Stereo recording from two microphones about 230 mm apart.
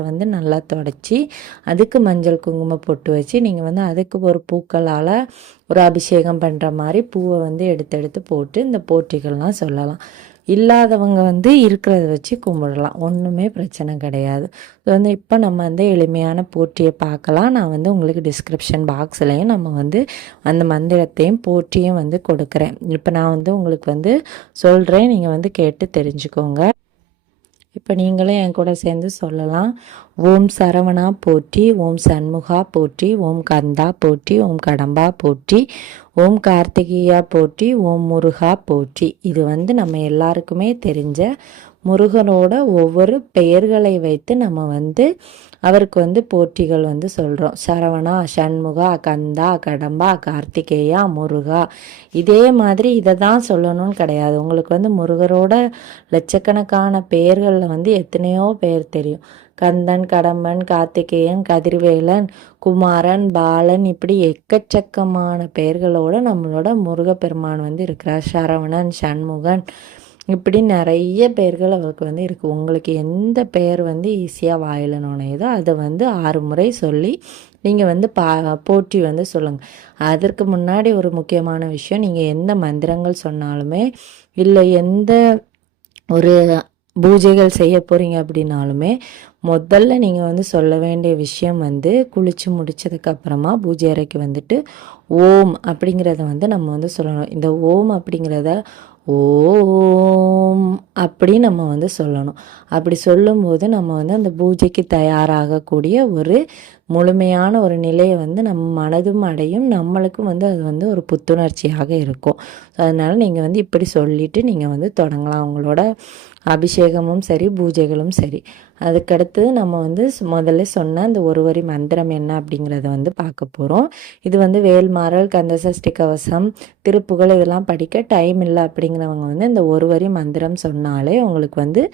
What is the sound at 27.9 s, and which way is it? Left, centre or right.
A woman's voice, right.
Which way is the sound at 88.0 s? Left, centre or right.
Right.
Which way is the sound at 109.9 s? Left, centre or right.
Right.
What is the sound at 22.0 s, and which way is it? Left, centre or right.
Speech, right.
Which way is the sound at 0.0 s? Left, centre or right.
Right.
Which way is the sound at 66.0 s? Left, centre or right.
Right.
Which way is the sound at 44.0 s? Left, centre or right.
Right.